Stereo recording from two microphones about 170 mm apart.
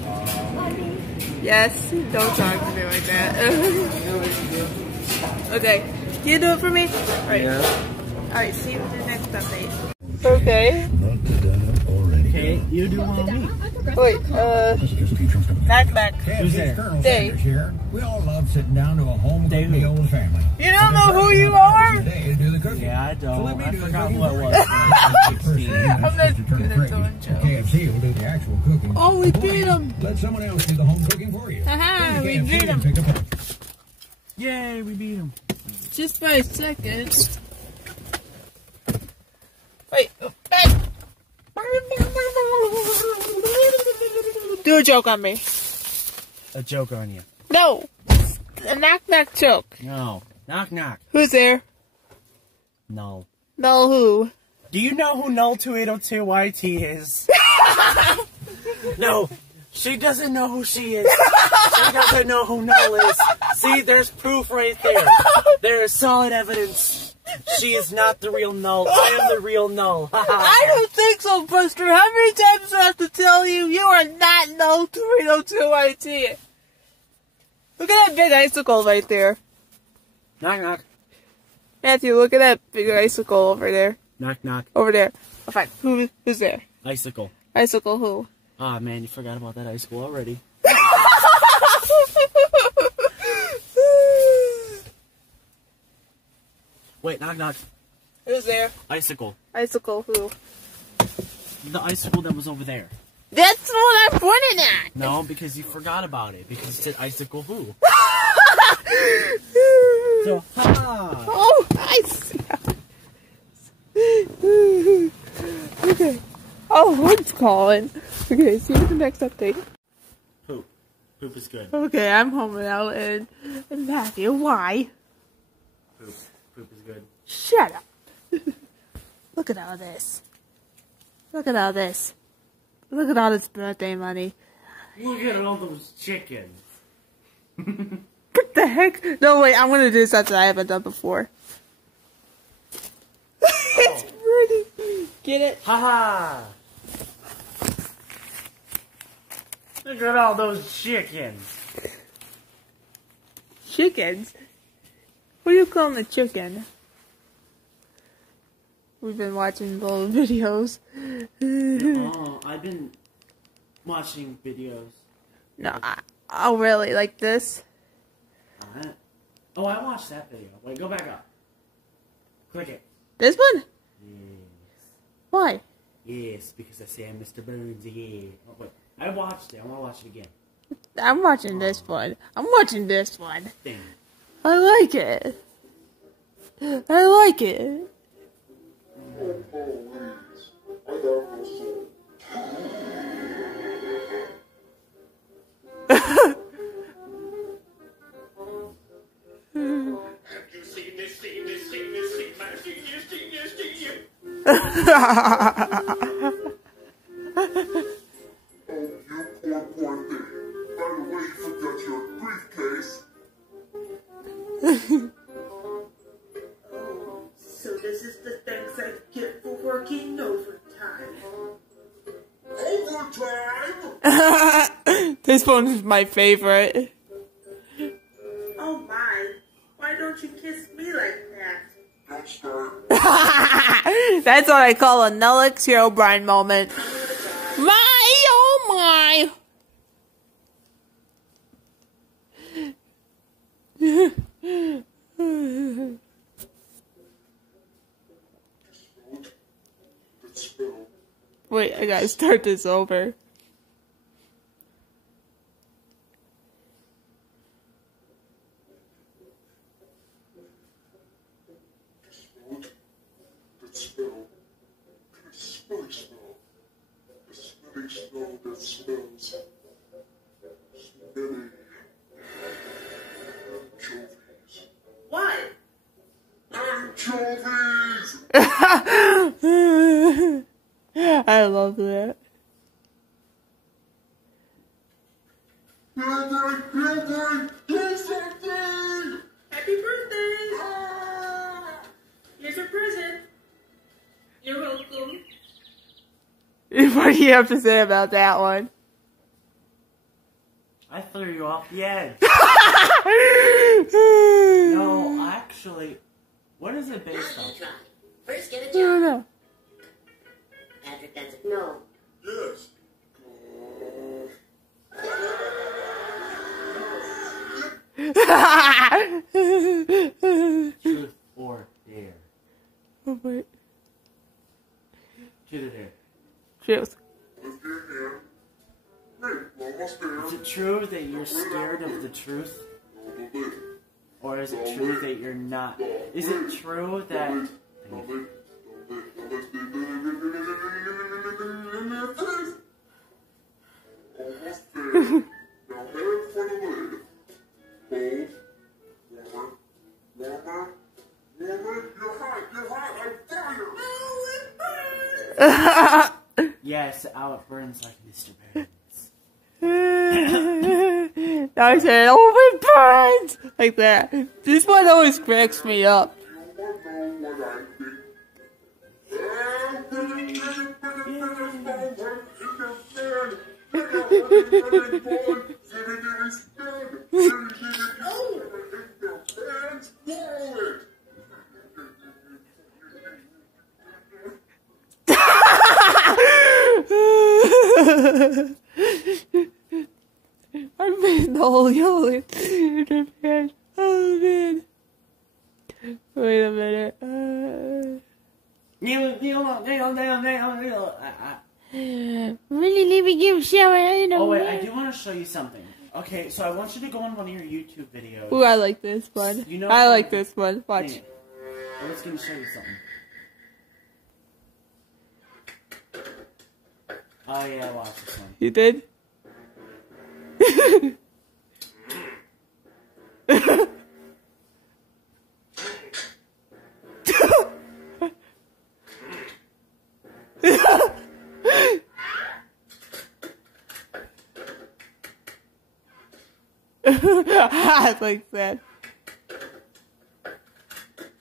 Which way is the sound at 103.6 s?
10° right (ahead or behind).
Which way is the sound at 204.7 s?
Centre (ahead or behind).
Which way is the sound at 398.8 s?
55° left (ahead or behind).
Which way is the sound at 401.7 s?
35° right (ahead or behind).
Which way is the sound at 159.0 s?
20° right (ahead or behind).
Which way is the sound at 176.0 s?
55° left (ahead or behind).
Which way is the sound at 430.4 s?
40° right (ahead or behind).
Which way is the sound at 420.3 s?
40° right (ahead or behind).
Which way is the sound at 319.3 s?
30° right (ahead or behind).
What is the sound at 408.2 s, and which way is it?
Speech, 35° right (ahead or behind).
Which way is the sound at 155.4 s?
10° left (ahead or behind).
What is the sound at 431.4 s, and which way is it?
Gasp, 30° right (ahead or behind).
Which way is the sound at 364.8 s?
25° right (ahead or behind).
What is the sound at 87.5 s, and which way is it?
Speech, 60° left (ahead or behind).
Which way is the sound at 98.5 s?
65° left (ahead or behind).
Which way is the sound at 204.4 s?
10° left (ahead or behind).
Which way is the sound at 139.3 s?
30° right (ahead or behind).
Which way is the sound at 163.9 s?
45° left (ahead or behind).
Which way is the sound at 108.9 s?
15° right (ahead or behind).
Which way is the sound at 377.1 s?
30° right (ahead or behind).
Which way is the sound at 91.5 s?
40° left (ahead or behind).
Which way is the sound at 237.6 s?
30° right (ahead or behind).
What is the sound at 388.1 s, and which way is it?
Gasp, 60° right (ahead or behind).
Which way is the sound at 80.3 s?
25° left (ahead or behind).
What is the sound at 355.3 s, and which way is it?
Laughter, centre (ahead or behind).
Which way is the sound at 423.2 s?
40° right (ahead or behind).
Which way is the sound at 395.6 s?
40° right (ahead or behind).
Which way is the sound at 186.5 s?
25° right (ahead or behind).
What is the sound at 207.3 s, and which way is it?
Music, 25° right (ahead or behind).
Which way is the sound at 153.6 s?
25° left (ahead or behind).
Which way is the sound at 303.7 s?
40° right (ahead or behind).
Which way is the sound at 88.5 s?
35° left (ahead or behind).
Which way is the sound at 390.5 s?
40° right (ahead or behind).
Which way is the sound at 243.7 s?
30° right (ahead or behind).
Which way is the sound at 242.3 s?
30° right (ahead or behind).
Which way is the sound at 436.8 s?
35° right (ahead or behind).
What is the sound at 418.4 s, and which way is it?
Speech, 35° right (ahead or behind).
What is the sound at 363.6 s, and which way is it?
Speech, 50° right (ahead or behind).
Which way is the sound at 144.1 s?
25° right (ahead or behind).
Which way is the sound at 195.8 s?
Centre (ahead or behind).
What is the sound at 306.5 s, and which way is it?
A man's voice, 45° left (ahead or behind).